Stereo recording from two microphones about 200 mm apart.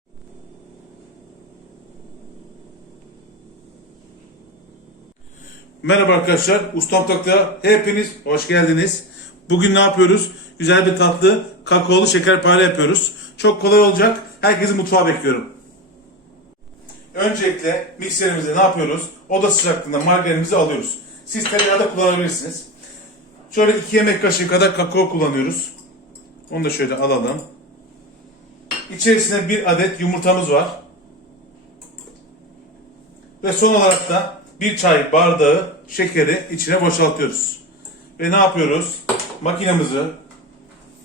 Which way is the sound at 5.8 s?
60° left (ahead or behind).